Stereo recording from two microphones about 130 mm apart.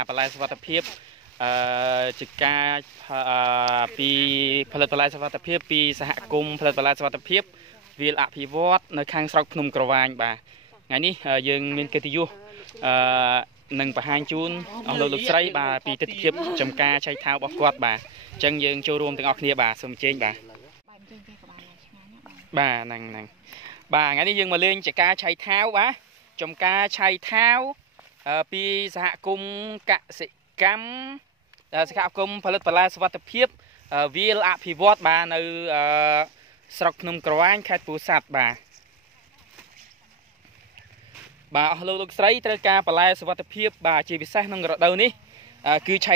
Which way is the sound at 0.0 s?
40° right (ahead or behind).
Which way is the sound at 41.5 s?
40° right (ahead or behind).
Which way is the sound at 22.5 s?
35° right (ahead or behind).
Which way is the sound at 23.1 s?
30° right (ahead or behind).